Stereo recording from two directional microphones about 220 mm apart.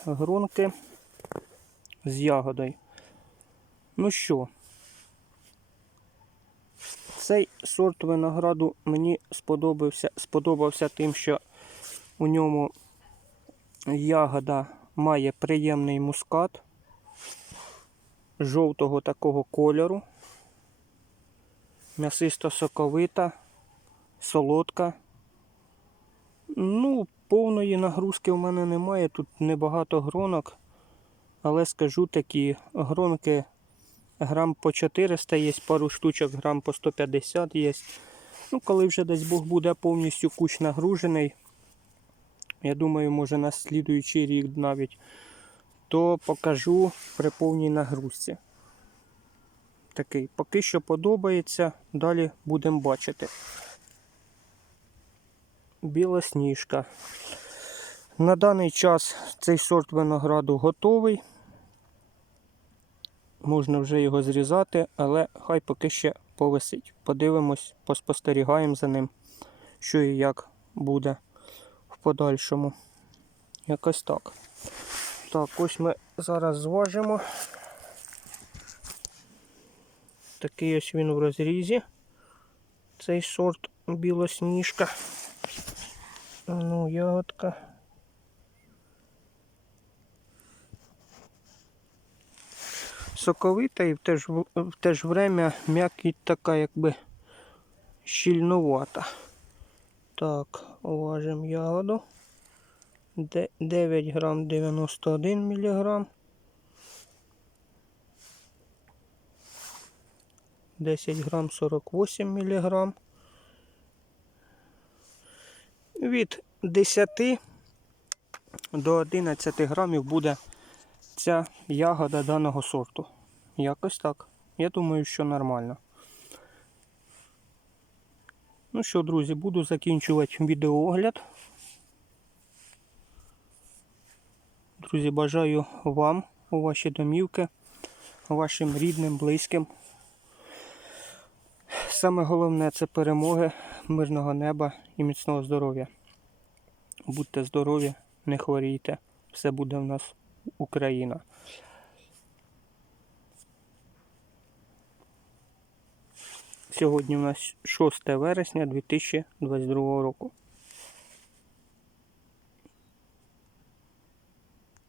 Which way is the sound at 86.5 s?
5° right (ahead or behind).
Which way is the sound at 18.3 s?
15° right (ahead or behind).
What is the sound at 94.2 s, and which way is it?
Speech, centre (ahead or behind).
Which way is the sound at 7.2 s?
15° right (ahead or behind).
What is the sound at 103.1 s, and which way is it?
Speech, centre (ahead or behind).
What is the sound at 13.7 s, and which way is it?
Speech, 15° right (ahead or behind).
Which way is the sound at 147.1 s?
10° right (ahead or behind).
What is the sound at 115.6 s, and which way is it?
Speech, centre (ahead or behind).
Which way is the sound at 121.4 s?
10° right (ahead or behind).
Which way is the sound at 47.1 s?
15° right (ahead or behind).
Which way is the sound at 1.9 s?
10° right (ahead or behind).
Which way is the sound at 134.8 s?
Centre (ahead or behind).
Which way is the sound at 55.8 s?
5° right (ahead or behind).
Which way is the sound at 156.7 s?
10° right (ahead or behind).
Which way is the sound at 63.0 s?
20° right (ahead or behind).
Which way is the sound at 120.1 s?
Centre (ahead or behind).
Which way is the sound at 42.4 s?
10° right (ahead or behind).